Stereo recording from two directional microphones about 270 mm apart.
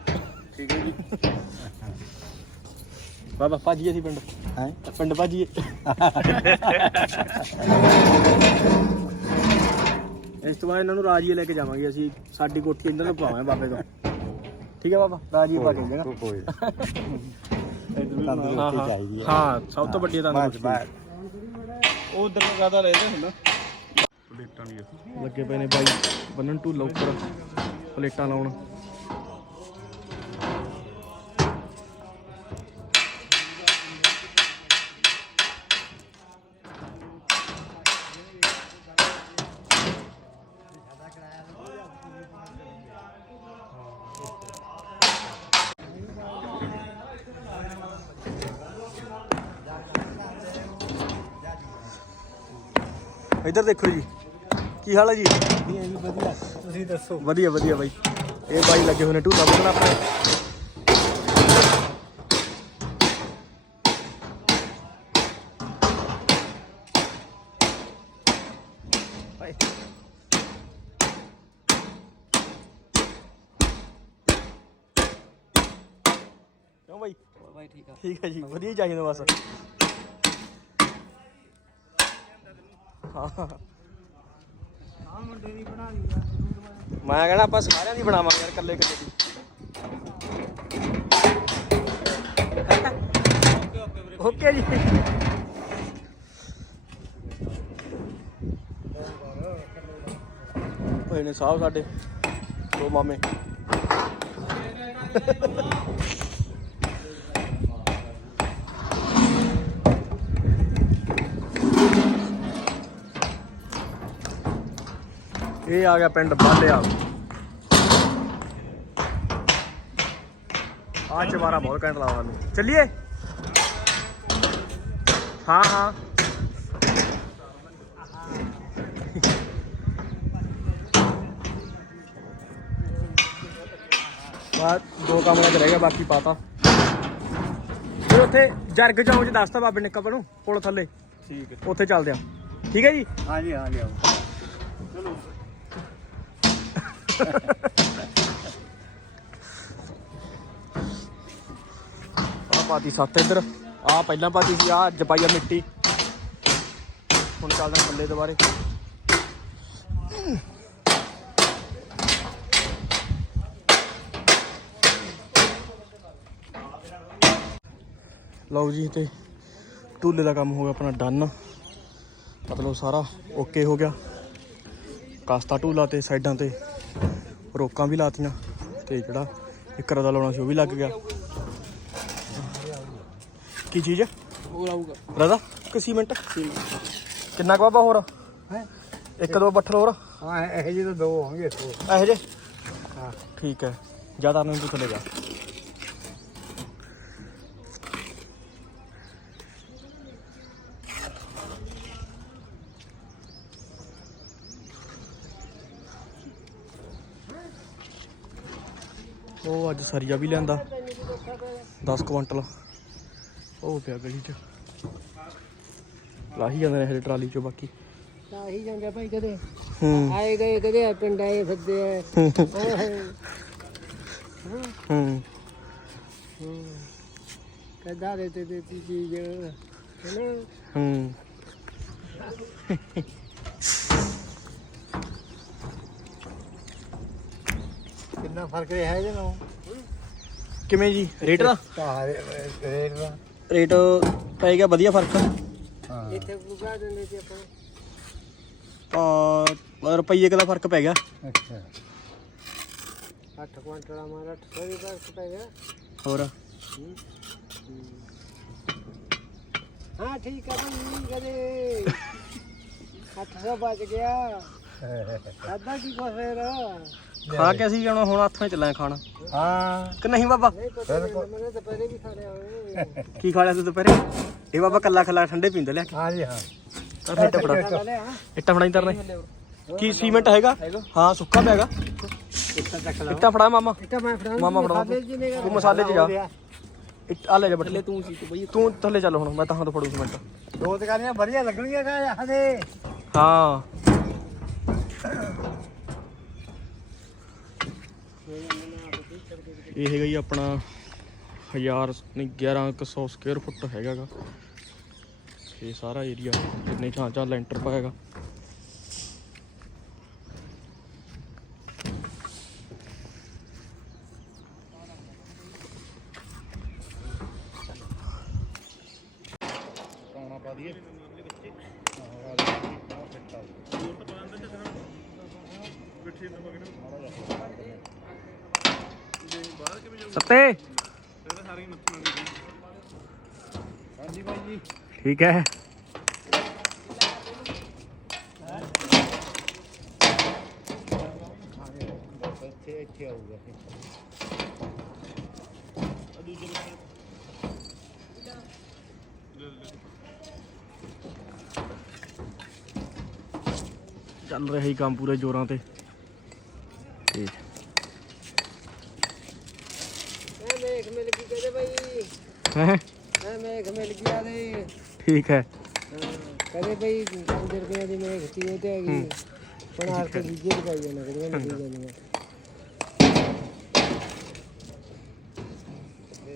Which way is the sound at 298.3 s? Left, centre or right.
Centre.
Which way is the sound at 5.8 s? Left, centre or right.
Left.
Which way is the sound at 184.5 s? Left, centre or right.
Right.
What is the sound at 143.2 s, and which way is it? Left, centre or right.
Speech, left.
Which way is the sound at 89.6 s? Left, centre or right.
Centre.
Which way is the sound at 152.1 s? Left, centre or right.
Left.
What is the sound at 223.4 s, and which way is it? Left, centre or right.
Stir, centre.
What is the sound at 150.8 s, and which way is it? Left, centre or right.
Music, centre.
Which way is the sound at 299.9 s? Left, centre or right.
Centre.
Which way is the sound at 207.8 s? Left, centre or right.
Centre.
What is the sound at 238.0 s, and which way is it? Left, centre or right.
Speech, centre.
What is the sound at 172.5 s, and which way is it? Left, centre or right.
A man's voice, centre.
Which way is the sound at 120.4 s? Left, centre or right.
Left.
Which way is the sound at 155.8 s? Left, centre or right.
Left.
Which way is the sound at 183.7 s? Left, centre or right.
Centre.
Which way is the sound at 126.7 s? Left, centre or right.
Right.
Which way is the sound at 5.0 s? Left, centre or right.
Centre.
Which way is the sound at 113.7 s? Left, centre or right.
Right.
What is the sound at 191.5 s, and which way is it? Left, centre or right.
Speech, centre.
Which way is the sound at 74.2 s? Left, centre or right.
Right.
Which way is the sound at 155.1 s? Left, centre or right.
Left.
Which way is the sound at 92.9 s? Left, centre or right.
Right.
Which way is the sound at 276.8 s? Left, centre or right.
Centre.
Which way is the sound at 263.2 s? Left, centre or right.
Centre.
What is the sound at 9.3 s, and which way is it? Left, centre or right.
Drawer open or close, left.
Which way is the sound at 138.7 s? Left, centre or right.
Centre.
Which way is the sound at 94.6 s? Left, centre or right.
Right.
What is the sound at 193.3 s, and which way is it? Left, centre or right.
Speech, centre.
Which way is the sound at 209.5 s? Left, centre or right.
Centre.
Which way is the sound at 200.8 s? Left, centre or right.
Right.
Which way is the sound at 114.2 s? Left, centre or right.
Centre.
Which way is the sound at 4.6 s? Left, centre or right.
Centre.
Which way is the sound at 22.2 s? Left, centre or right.
Right.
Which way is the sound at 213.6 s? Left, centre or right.
Centre.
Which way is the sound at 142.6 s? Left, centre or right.
Left.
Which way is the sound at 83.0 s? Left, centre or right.
Centre.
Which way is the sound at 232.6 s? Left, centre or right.
Centre.